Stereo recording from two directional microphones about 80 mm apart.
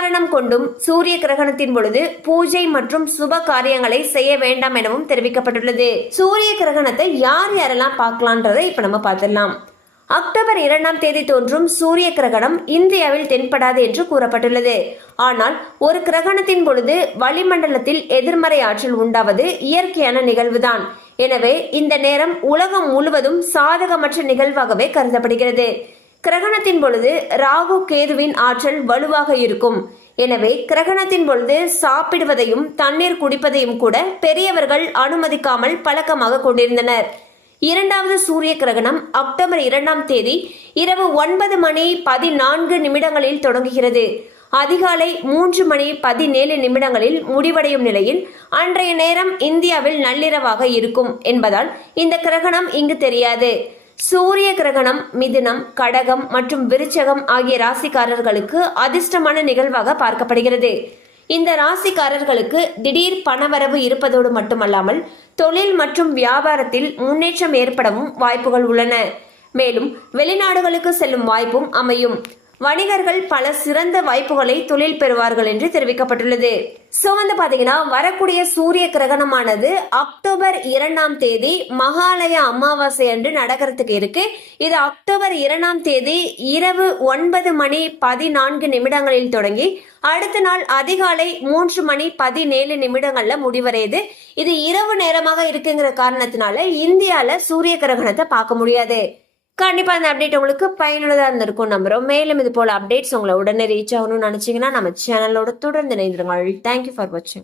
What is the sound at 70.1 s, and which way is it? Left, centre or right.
A woman's voice, left.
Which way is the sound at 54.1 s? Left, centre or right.
Left.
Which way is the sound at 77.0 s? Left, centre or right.
Left.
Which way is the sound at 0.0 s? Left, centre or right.
Left.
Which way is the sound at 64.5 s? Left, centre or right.
Left.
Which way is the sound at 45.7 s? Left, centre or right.
Left.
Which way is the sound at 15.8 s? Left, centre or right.
Left.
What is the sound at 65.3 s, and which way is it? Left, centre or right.
A woman's voice, left.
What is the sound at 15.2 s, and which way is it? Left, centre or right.
A woman's voice, left.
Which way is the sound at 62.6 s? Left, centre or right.
Left.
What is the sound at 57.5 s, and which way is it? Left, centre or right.
A woman's voice, left.